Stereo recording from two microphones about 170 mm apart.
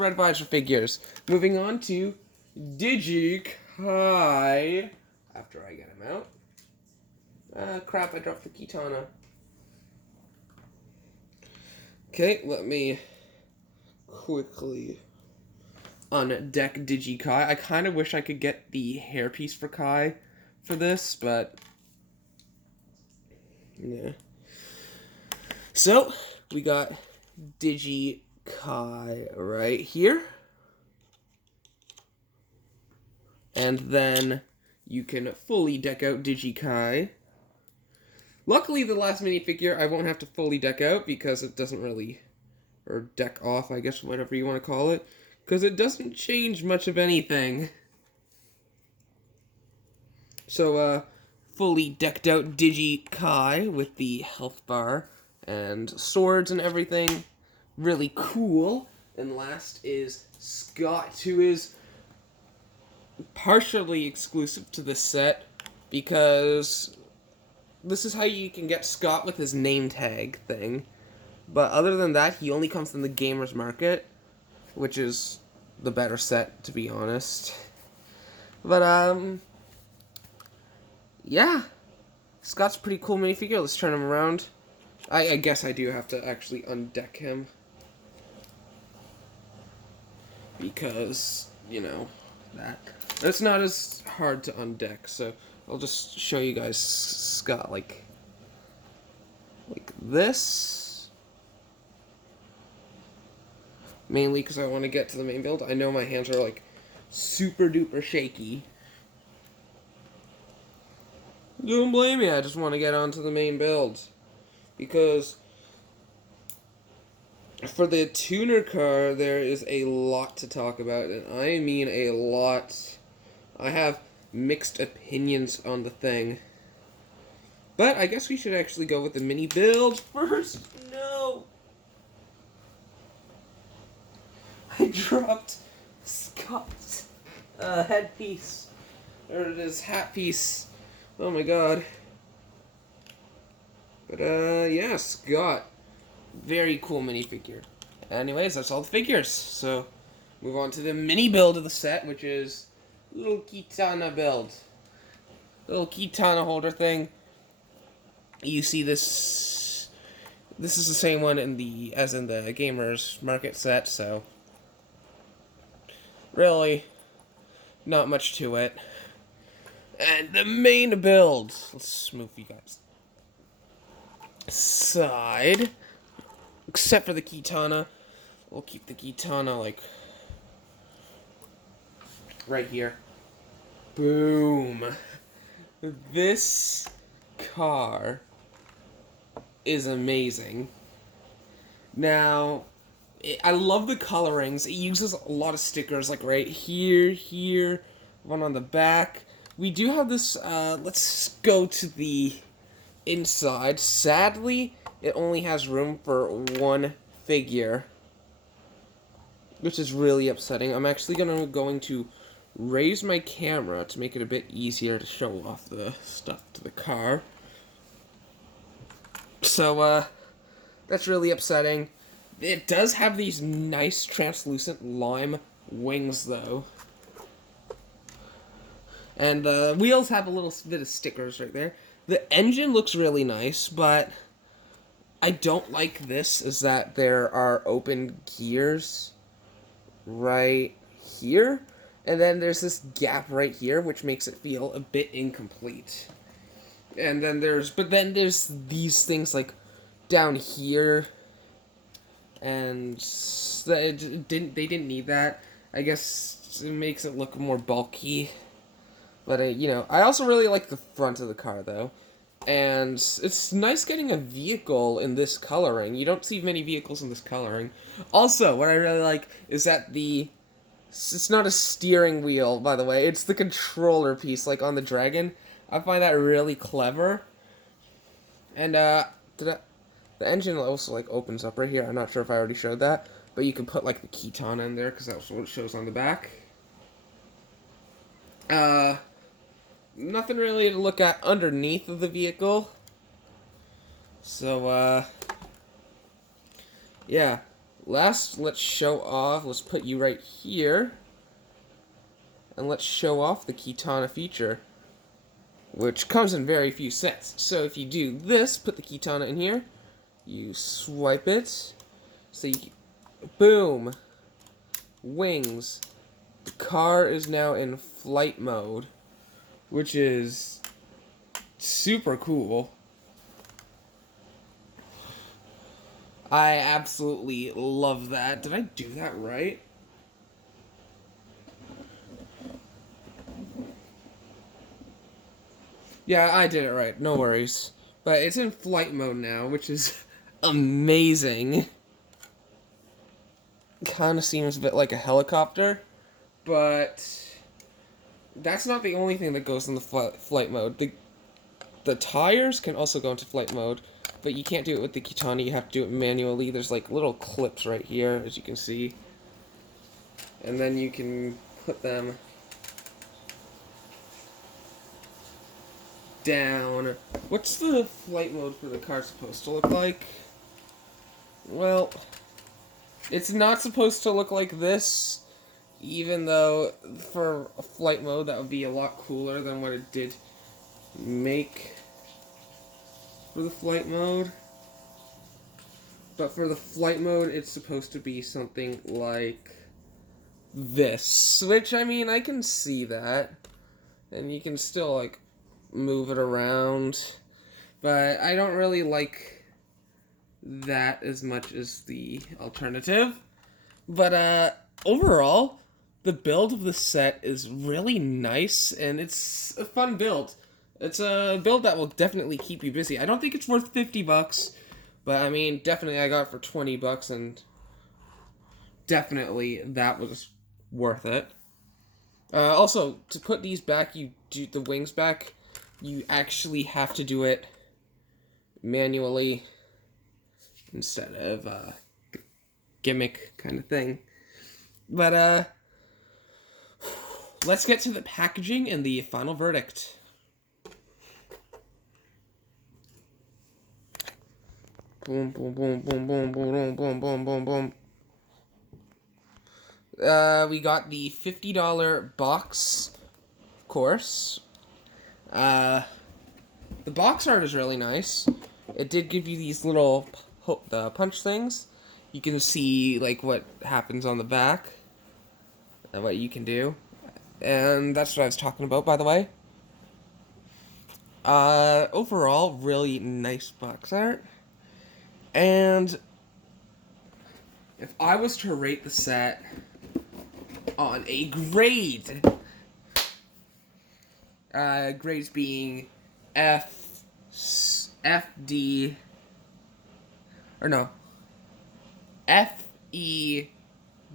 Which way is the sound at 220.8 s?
25° left (ahead or behind).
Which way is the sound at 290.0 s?
40° left (ahead or behind).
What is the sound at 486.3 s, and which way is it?
Owl, 50° left (ahead or behind).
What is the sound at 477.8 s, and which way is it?
Speech, 60° left (ahead or behind).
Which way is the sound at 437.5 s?
40° left (ahead or behind).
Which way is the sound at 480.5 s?
55° left (ahead or behind).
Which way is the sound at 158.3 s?
45° left (ahead or behind).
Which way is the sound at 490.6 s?
60° left (ahead or behind).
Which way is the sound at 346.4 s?
50° left (ahead or behind).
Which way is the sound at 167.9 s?
40° left (ahead or behind).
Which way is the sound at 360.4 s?
55° left (ahead or behind).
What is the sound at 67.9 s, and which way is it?
Speech, 25° left (ahead or behind).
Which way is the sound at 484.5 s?
65° left (ahead or behind).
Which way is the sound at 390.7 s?
40° left (ahead or behind).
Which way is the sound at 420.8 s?
40° left (ahead or behind).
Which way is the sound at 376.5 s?
20° left (ahead or behind).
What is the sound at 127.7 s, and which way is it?
Speech, 45° left (ahead or behind).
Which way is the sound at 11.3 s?
45° left (ahead or behind).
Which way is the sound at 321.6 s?
50° left (ahead or behind).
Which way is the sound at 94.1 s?
60° left (ahead or behind).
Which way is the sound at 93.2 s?
60° left (ahead or behind).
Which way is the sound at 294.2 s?
45° left (ahead or behind).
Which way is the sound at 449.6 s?
25° left (ahead or behind).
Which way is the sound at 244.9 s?
45° left (ahead or behind).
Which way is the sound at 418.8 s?
55° left (ahead or behind).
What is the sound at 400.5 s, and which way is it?
Speech, 60° left (ahead or behind).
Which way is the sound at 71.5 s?
15° left (ahead or behind).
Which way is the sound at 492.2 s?
50° left (ahead or behind).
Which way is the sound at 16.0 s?
50° left (ahead or behind).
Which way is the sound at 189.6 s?
35° left (ahead or behind).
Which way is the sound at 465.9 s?
45° left (ahead or behind).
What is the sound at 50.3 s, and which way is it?
Speech, 50° left (ahead or behind).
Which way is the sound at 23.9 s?
50° left (ahead or behind).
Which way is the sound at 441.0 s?
40° left (ahead or behind).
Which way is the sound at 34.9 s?
50° left (ahead or behind).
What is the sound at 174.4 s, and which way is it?
Speech, 35° left (ahead or behind).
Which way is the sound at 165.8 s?
40° left (ahead or behind).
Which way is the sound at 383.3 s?
50° left (ahead or behind).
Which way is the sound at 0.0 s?
35° left (ahead or behind).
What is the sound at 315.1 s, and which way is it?
Speech, 30° left (ahead or behind).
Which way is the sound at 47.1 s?
50° left (ahead or behind).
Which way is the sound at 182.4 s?
60° left (ahead or behind).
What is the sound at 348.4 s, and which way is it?
Speech, 55° left (ahead or behind).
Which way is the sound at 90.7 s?
45° left (ahead or behind).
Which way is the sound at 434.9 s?
40° left (ahead or behind).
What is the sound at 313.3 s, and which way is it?
Speech, 30° left (ahead or behind).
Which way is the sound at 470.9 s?
40° left (ahead or behind).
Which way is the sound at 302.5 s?
25° left (ahead or behind).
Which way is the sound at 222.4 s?
45° left (ahead or behind).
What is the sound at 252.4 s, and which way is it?
Speech, 40° left (ahead or behind).